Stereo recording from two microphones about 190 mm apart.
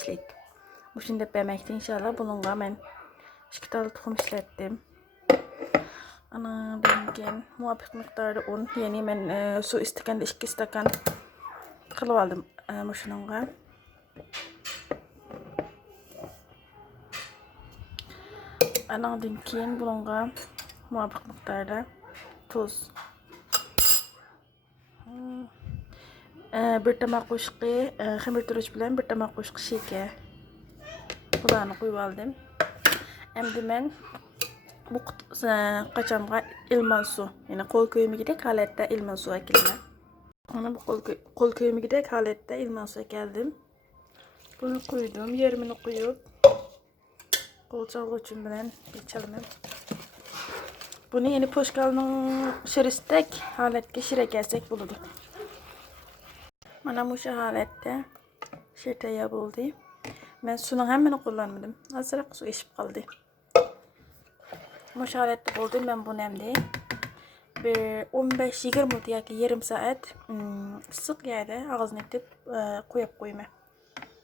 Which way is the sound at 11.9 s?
10° right (ahead or behind).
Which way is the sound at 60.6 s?
Centre (ahead or behind).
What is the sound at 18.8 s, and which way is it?
Speech, centre (ahead or behind).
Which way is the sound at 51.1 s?
Centre (ahead or behind).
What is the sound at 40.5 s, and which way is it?
Speech, centre (ahead or behind).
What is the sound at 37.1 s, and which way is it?
Speech, 5° right (ahead or behind).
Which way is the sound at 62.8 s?
Centre (ahead or behind).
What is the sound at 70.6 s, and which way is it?
A woman's voice, 5° right (ahead or behind).